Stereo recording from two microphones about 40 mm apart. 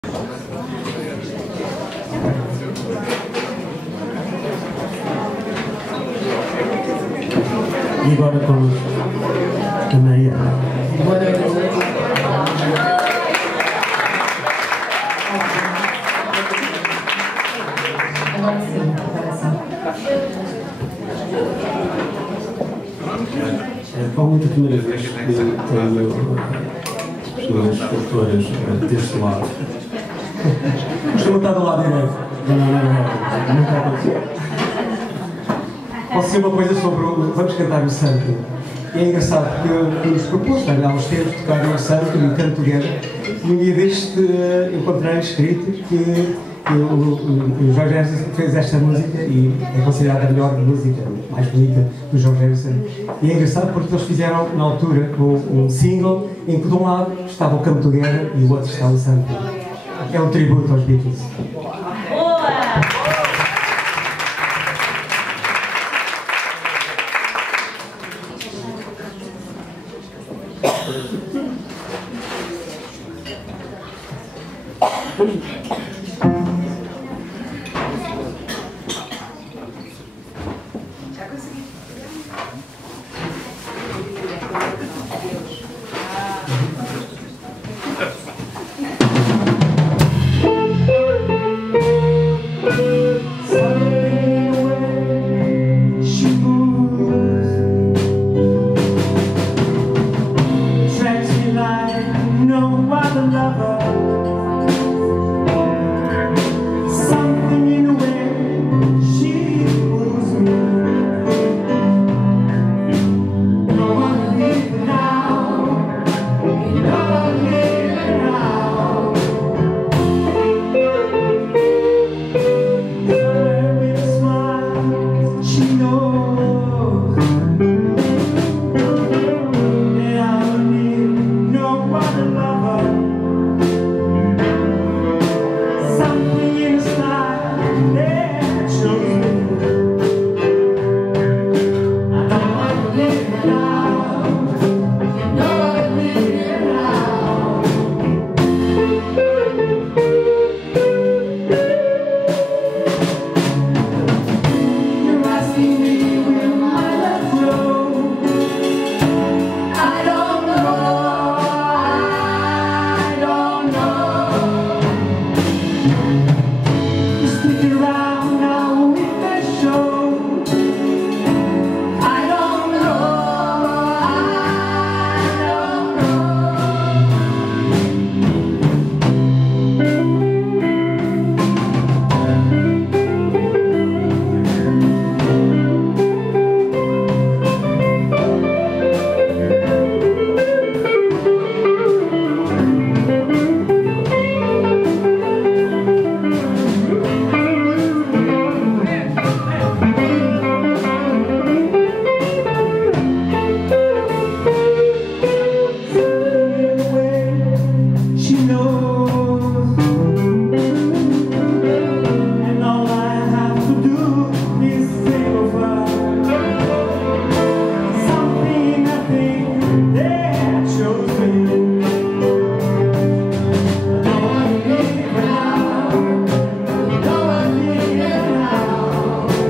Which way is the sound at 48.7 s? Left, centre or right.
Centre.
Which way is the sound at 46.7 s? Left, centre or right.
Centre.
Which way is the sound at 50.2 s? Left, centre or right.
Centre.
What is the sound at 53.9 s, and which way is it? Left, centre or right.
A man's voice, centre.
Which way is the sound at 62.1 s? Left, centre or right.
Centre.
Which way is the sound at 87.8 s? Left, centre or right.
Centre.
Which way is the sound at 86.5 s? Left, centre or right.
Centre.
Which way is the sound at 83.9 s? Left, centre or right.
Centre.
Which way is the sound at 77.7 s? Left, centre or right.
Centre.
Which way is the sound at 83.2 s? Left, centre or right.
Centre.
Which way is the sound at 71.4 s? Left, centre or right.
Centre.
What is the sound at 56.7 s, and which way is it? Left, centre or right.
A man's voice, centre.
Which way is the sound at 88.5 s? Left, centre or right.
Centre.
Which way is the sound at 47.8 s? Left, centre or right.
Centre.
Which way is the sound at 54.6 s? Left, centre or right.
Centre.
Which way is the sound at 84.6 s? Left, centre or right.
Centre.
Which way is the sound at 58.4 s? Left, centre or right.
Centre.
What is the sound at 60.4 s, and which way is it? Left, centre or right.
Speech, centre.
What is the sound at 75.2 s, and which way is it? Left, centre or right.
Beatboxing, left.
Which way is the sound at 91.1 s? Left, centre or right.
Centre.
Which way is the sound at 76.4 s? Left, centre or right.
Centre.